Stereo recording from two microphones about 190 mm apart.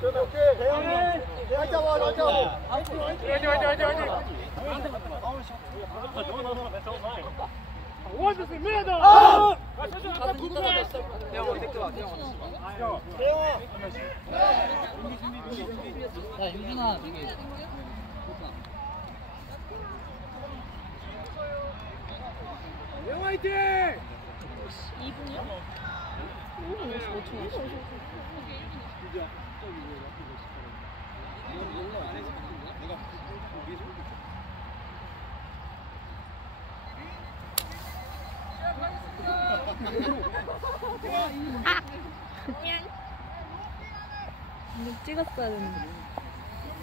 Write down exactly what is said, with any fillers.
야, 유준아, 저기. 영 화이팅! 이 분이요? 오 분 오십오 초. 아! 그냥 찍었어야 되는데.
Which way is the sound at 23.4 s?
60° left (ahead or behind).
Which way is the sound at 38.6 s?
60° right (ahead or behind).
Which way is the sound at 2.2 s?
25° right (ahead or behind).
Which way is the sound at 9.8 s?
20° left (ahead or behind).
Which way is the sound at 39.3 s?
55° right (ahead or behind).